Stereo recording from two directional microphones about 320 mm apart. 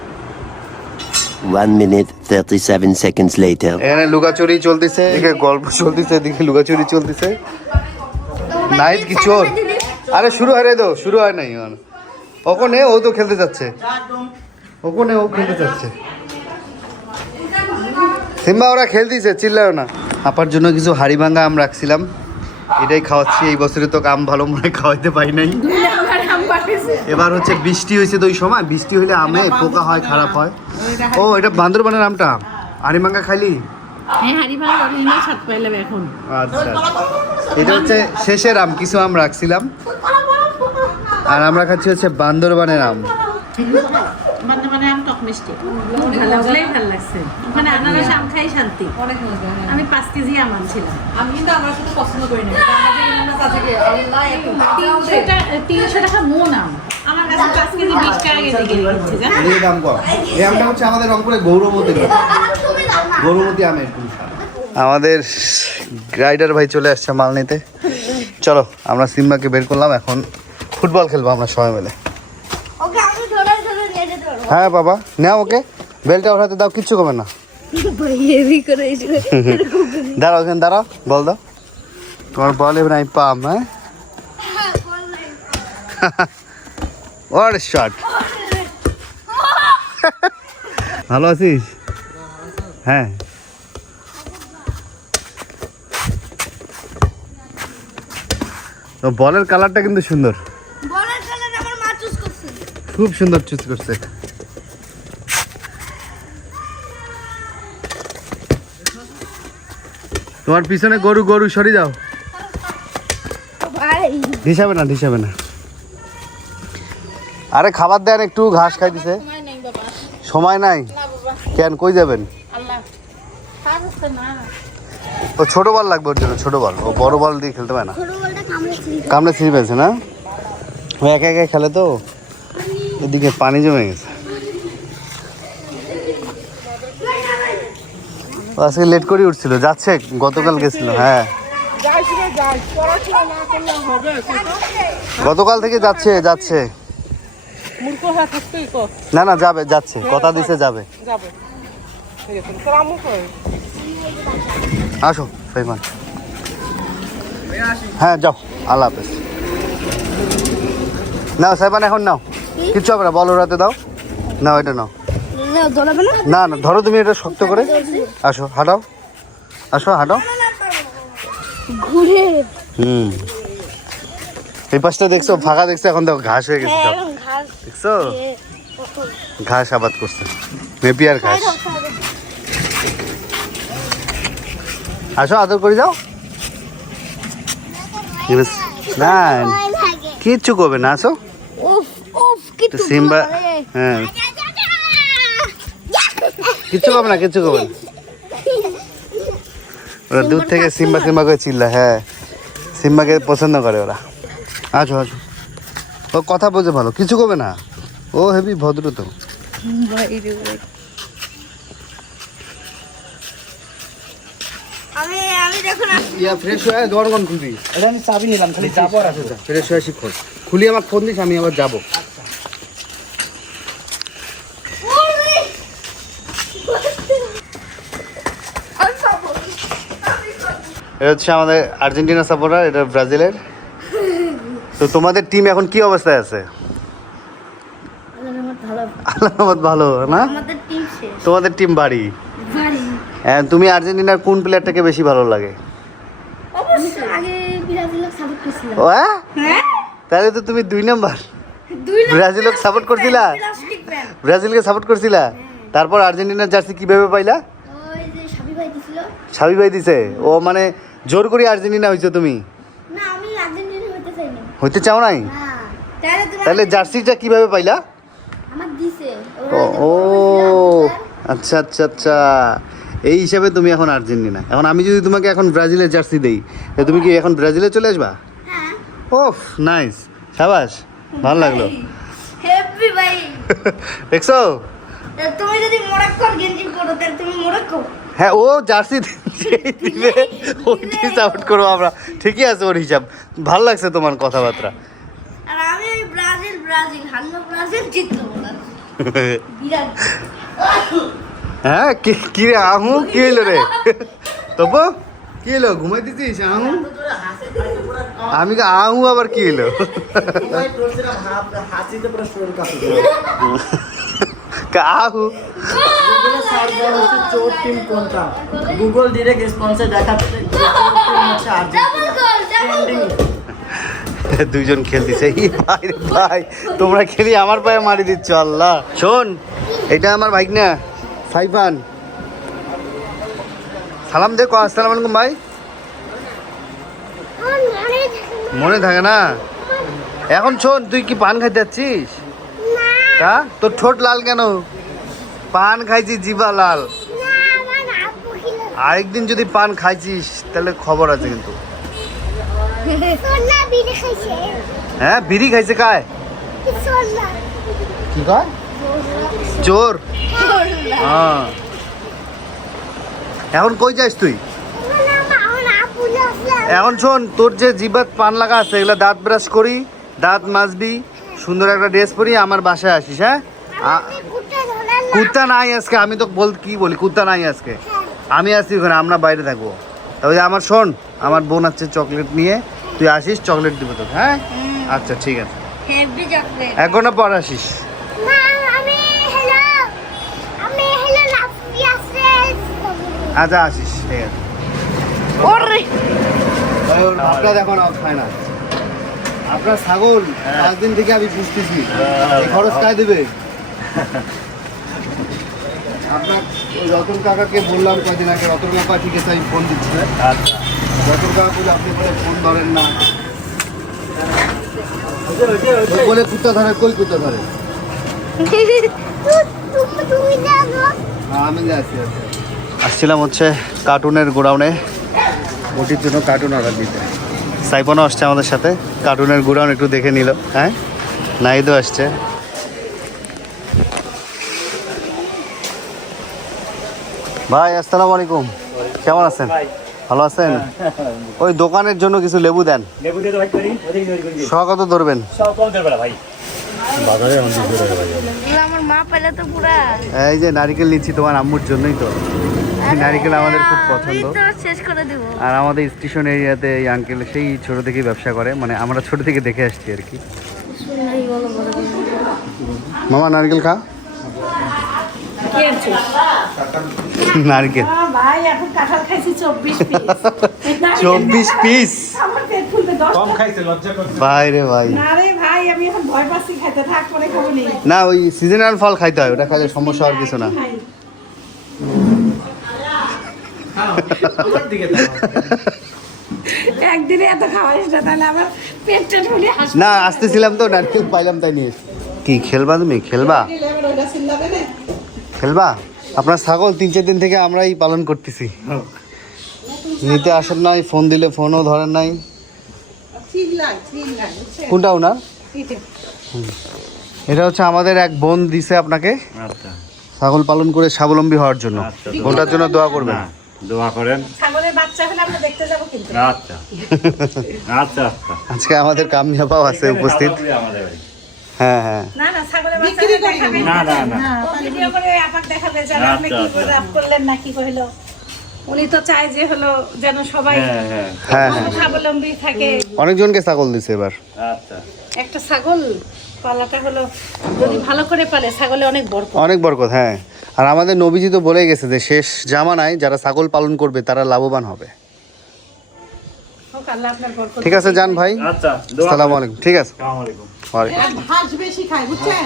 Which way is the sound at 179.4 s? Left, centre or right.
Centre.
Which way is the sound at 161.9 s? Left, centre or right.
Centre.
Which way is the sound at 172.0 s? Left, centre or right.
Centre.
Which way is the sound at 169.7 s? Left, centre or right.
Centre.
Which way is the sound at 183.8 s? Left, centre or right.
Centre.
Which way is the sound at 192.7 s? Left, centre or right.
Centre.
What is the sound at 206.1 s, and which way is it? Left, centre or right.
Speech, centre.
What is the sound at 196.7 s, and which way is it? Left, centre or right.
Speech, centre.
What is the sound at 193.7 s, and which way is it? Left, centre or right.
Children playing, centre.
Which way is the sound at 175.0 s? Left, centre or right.
Centre.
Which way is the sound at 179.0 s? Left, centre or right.
Right.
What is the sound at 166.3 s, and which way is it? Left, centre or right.
Speech, centre.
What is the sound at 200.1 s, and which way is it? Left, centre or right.
A man's voice, centre.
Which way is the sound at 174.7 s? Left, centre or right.
Centre.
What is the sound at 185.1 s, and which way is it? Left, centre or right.
Speech, centre.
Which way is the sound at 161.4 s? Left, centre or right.
Centre.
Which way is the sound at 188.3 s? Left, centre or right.
Centre.